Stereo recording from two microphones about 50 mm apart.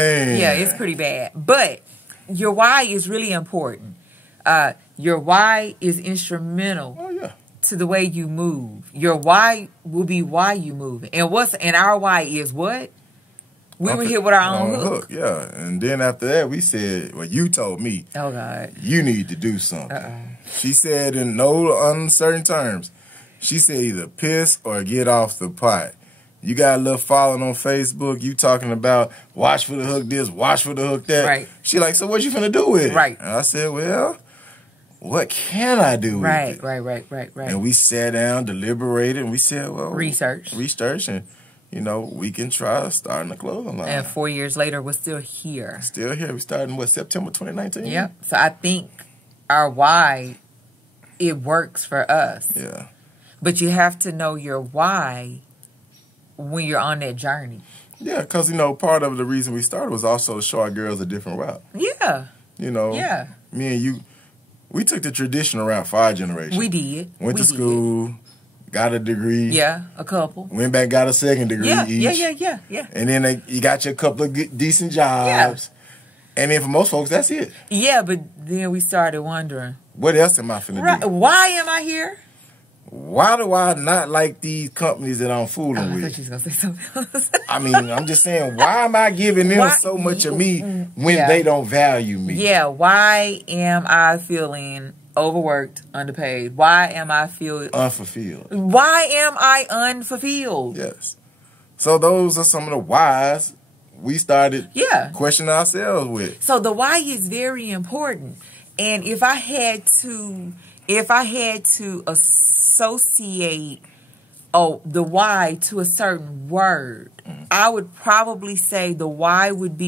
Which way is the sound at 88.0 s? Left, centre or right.
Left.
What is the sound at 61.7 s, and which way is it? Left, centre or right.
Speech, right.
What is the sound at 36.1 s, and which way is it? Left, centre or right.
Speech, right.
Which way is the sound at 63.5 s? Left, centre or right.
Left.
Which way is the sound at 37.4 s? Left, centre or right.
Left.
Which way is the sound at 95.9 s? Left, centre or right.
Right.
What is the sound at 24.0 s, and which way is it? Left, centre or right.
Speech, left.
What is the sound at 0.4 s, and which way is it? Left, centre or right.
Speech, right.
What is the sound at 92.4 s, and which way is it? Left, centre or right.
Speech, right.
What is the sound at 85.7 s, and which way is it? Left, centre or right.
Speech, right.